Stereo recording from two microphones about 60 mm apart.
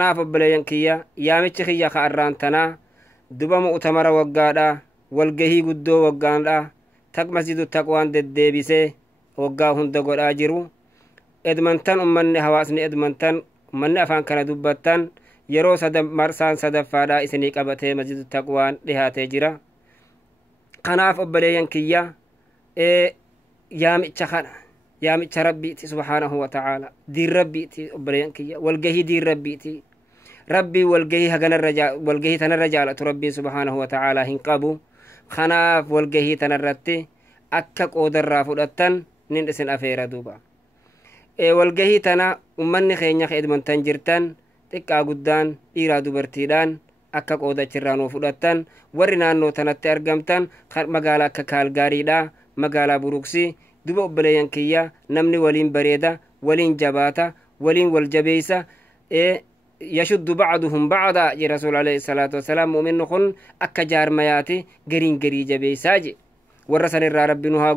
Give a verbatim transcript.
فبلين كيا يا متخيا خارانتنا دوبا مؤتمر وقادا والجهي قدو وقادا تق مسجد التقوان ددبيسه وقا هند قد اجرو ادمنتن امن حواسني ادمنتن من افان كان دبتن يرو صدم مرسان صدفادا اسني قبته مسجد التقوان دهاته جرا قناف بلين كيا اي يام تشخنا يام ربي سبحانه وتعالى دي ربي بلين كيا والجهي دي ربي ربي والجهي هجن الرجال والجهي تنرجال ربي سبحانه وتعالى هنقبو خناف والجهي تنرتي أكك أودر رافودتن نندسن أفيرا دوبا إيه والجهي تنا أمني خينيا خيد من تنجرتن تكا قدان إيرادو برتيدان أكك أودا تشرانو فودتن ورنا نو تنتي أرقمتن مقالا ككال غاريدا مقالا بروكسي دوبا بلين كيا نمني ولين بريدا ولين جباتا ولين والجبيسة إيه يشد بعضهم بعضا يا رسول عليه الصلاة والسلام ومن نخن أكجار مياتي قرين قري جبيساجي ورسل الرب نها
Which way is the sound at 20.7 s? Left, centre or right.
Left.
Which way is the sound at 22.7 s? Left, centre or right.
Left.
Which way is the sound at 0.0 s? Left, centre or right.
Left.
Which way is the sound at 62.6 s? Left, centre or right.
Left.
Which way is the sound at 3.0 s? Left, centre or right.
Left.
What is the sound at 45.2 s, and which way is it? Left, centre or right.
A man's voice, left.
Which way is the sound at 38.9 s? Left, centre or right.
Left.